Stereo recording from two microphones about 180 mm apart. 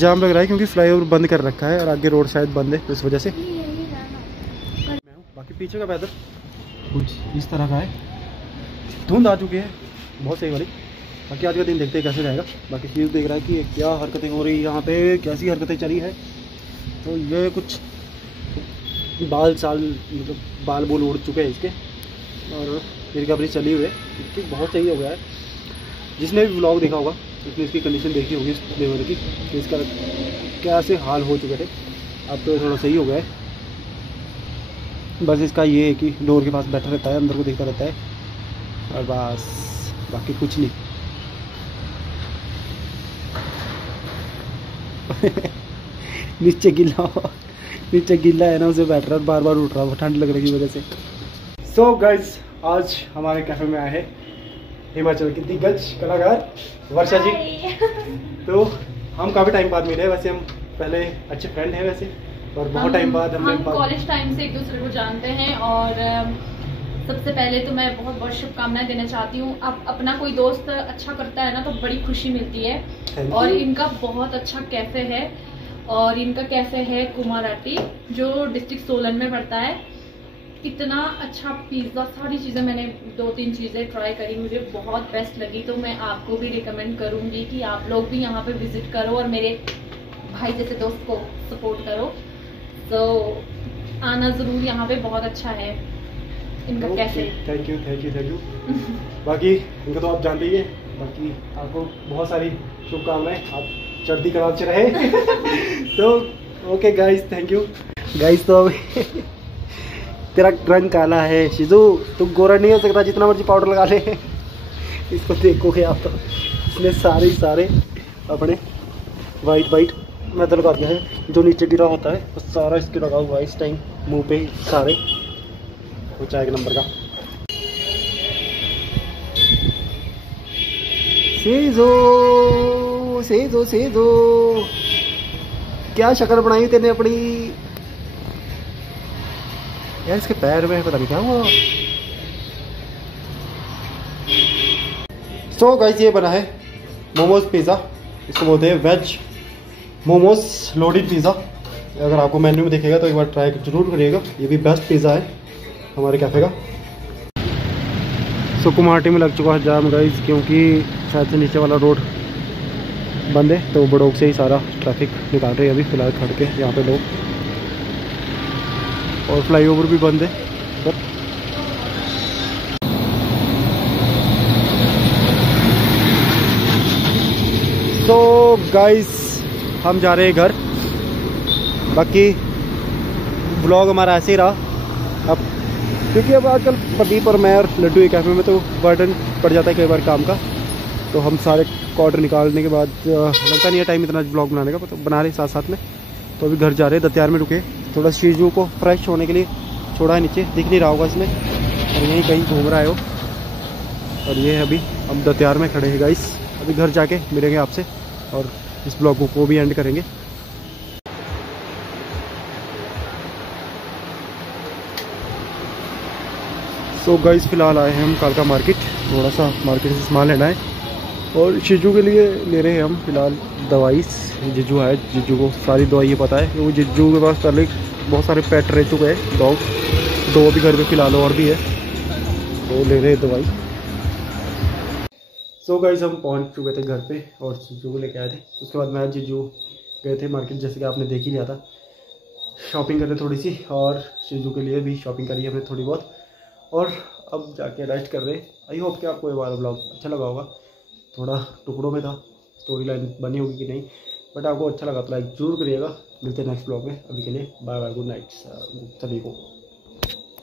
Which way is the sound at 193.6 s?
5° right (ahead or behind).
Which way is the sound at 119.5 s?
15° right (ahead or behind).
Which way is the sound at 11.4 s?
5° right (ahead or behind).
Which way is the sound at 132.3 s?
25° right (ahead or behind).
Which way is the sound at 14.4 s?
10° left (ahead or behind).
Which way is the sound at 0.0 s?
10° right (ahead or behind).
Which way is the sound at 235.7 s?
10° right (ahead or behind).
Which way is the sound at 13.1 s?
20° left (ahead or behind).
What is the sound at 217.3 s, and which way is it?
Speech, 10° right (ahead or behind).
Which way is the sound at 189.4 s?
10° right (ahead or behind).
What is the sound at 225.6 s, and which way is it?
Speech, 10° right (ahead or behind).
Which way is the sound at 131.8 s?
5° right (ahead or behind).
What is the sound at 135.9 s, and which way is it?
Speech, 5° right (ahead or behind).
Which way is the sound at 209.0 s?
10° right (ahead or behind).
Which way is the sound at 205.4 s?
10° right (ahead or behind).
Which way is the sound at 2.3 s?
10° right (ahead or behind).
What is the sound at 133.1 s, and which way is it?
Speech, 5° right (ahead or behind).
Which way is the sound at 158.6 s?
5° right (ahead or behind).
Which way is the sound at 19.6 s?
Centre (ahead or behind).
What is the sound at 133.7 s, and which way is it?
Speech, 5° right (ahead or behind).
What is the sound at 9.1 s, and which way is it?
Speech, 5° right (ahead or behind).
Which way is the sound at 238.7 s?
5° right (ahead or behind).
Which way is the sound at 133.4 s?
25° right (ahead or behind).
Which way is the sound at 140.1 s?
15° right (ahead or behind).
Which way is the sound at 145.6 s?
5° right (ahead or behind).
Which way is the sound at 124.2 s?
5° right (ahead or behind).